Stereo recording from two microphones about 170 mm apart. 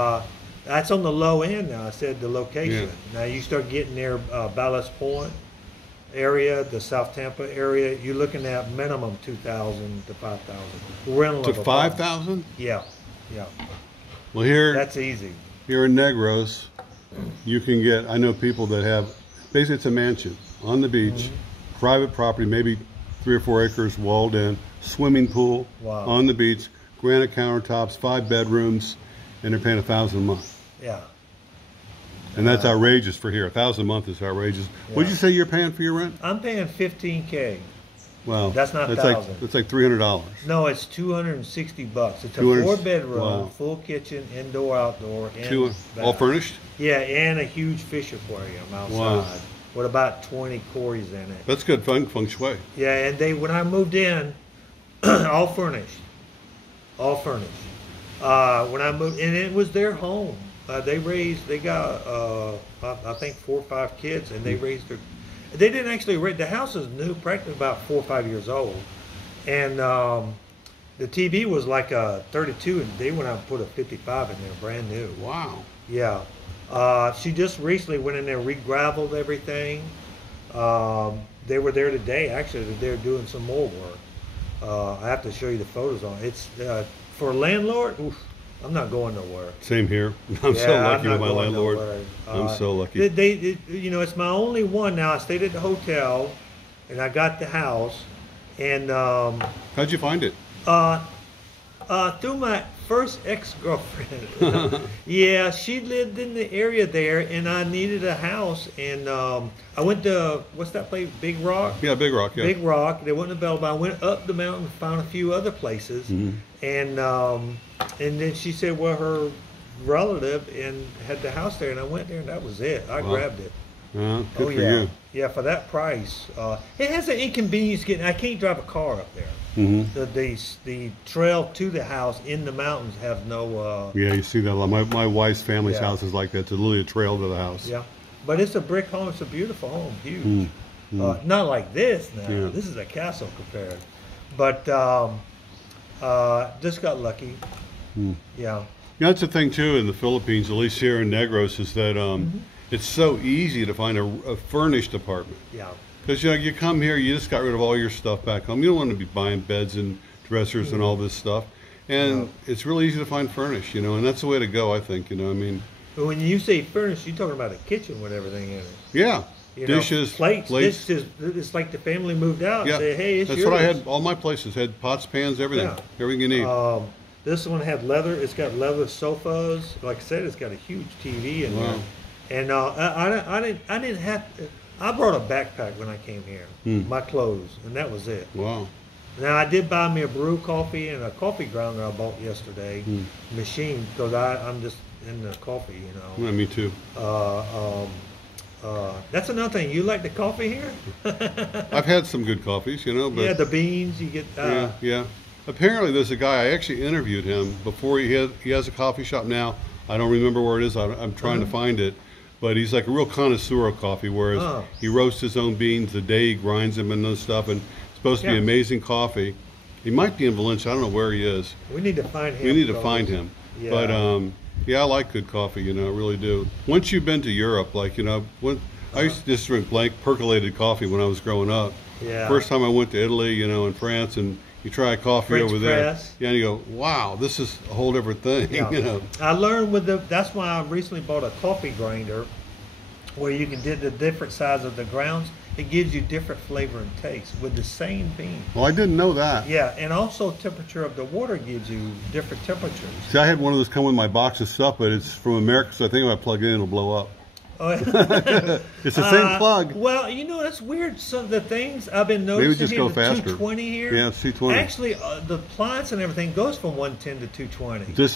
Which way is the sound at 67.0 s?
5° left (ahead or behind).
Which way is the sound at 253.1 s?
15° right (ahead or behind).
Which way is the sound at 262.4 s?
15° right (ahead or behind).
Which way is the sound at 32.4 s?
15° right (ahead or behind).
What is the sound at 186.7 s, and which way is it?
A man's voice, 5° left (ahead or behind).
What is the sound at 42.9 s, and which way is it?
Speech, 5° left (ahead or behind).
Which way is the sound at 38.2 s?
15° right (ahead or behind).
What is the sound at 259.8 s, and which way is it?
A man's voice, 5° left (ahead or behind).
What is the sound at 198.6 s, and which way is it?
A man's voice, centre (ahead or behind).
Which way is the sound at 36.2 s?
Centre (ahead or behind).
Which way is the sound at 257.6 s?
Centre (ahead or behind).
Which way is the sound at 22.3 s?
20° right (ahead or behind).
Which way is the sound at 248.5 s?
20° right (ahead or behind).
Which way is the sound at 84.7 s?
5° left (ahead or behind).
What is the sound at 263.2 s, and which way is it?
A man's voice, 5° left (ahead or behind).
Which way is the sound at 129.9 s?
Centre (ahead or behind).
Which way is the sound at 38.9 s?
15° right (ahead or behind).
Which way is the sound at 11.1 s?
Centre (ahead or behind).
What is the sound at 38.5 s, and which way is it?
Speech, 5° left (ahead or behind).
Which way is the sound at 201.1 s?
5° left (ahead or behind).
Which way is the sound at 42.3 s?
15° right (ahead or behind).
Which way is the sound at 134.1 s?
20° right (ahead or behind).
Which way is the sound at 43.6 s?
Centre (ahead or behind).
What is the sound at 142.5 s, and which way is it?
Speech, centre (ahead or behind).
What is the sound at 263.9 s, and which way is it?
Speech, 15° right (ahead or behind).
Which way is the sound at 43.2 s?
15° right (ahead or behind).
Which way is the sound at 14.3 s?
5° left (ahead or behind).